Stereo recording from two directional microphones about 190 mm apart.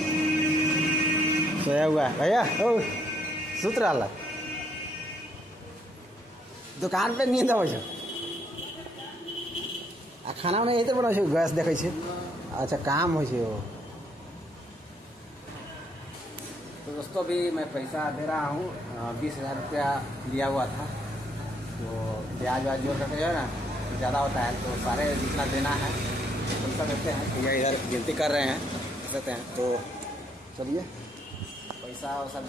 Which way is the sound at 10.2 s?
30° right (ahead or behind).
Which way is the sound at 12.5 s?
15° right (ahead or behind).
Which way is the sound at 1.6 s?
5° right (ahead or behind).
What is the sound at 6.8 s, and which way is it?
Speech, centre (ahead or behind).